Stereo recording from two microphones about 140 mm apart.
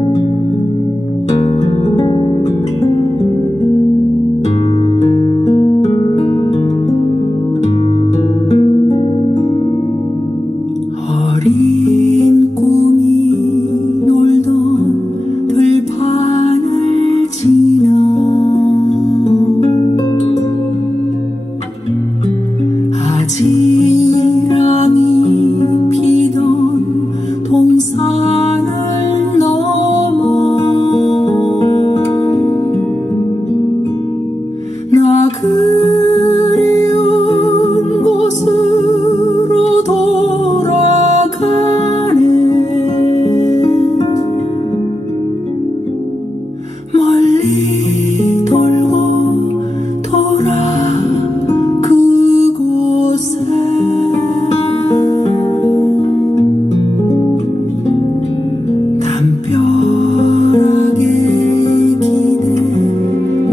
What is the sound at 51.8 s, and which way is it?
Music, 55° left (ahead or behind).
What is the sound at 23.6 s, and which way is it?
Music, 55° left (ahead or behind).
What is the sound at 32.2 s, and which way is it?
Music, 20° left (ahead or behind).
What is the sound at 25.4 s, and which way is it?
Music, 50° left (ahead or behind).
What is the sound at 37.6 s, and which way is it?
Music, 50° left (ahead or behind).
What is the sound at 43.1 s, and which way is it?
Music, 50° left (ahead or behind).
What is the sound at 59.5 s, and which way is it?
Music, 55° left (ahead or behind).